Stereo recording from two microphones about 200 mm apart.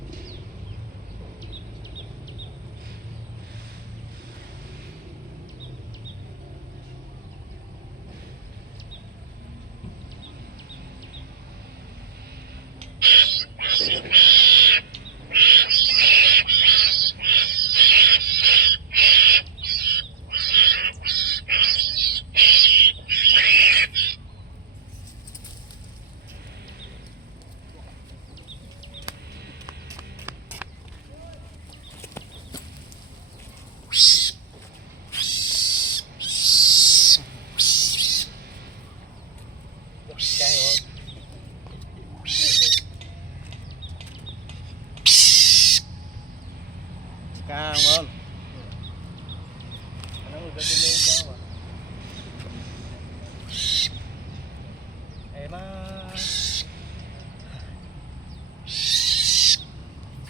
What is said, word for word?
Kawan, karena udah gede kawan. Enak.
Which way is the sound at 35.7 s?
20° left (ahead or behind).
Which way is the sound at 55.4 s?
5° right (ahead or behind).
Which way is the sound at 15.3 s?
50° right (ahead or behind).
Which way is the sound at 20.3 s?
50° right (ahead or behind).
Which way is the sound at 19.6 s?
50° right (ahead or behind).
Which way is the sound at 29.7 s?
15° right (ahead or behind).